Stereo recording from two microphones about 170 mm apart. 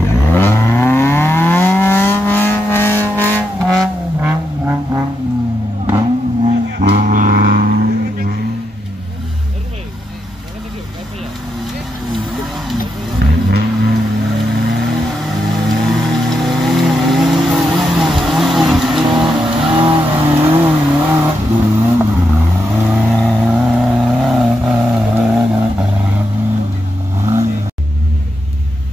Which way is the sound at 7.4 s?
65° right (ahead or behind).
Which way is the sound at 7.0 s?
50° right (ahead or behind).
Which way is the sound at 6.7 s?
75° right (ahead or behind).